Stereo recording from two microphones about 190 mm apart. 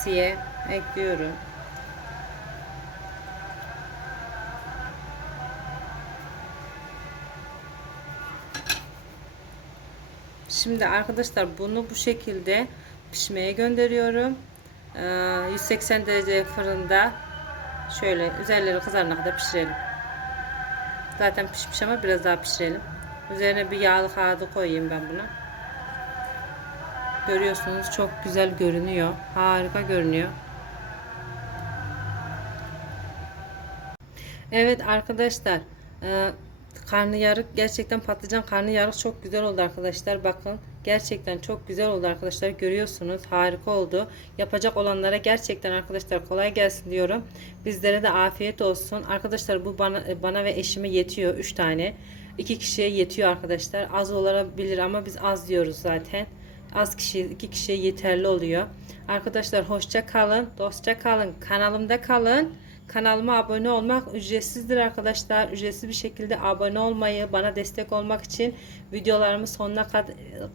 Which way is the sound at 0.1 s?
65° right (ahead or behind).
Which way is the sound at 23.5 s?
65° right (ahead or behind).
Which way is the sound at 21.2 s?
65° right (ahead or behind).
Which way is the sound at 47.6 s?
40° right (ahead or behind).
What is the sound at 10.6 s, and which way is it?
A woman's voice, 65° right (ahead or behind).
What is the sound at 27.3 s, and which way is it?
Speech, 60° right (ahead or behind).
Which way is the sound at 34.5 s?
40° right (ahead or behind).